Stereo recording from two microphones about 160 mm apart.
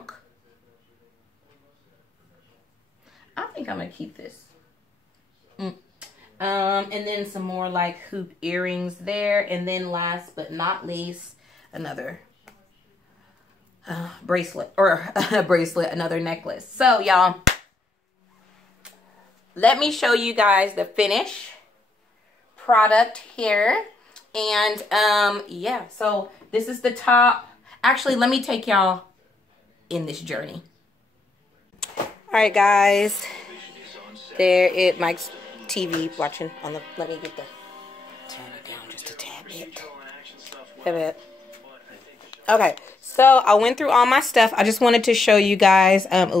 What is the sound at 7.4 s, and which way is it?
Speech, 20° right (ahead or behind).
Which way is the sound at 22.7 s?
10° left (ahead or behind).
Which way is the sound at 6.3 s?
15° right (ahead or behind).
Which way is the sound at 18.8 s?
5° right (ahead or behind).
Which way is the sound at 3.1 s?
5° left (ahead or behind).